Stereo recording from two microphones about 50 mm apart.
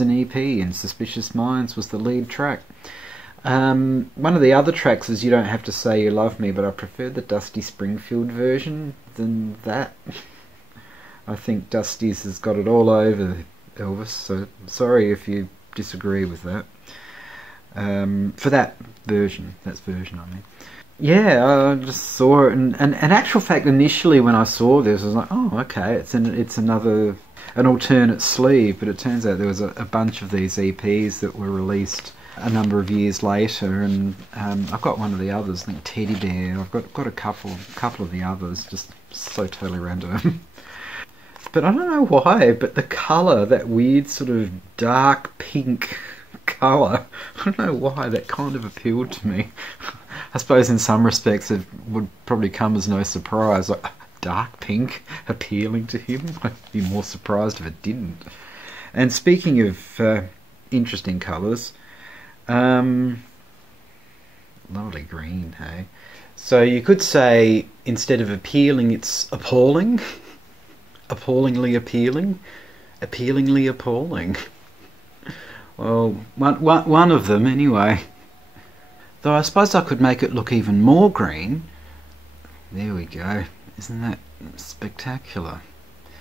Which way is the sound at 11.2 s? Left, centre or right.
Right.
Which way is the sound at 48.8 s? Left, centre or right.
Centre.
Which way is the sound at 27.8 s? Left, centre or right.
Right.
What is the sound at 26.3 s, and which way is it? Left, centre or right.
Speech, right.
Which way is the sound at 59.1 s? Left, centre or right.
Right.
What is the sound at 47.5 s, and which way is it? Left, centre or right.
Speech, centre.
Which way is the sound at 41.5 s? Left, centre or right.
Right.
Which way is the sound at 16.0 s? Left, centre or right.
Centre.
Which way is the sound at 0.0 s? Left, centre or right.
Right.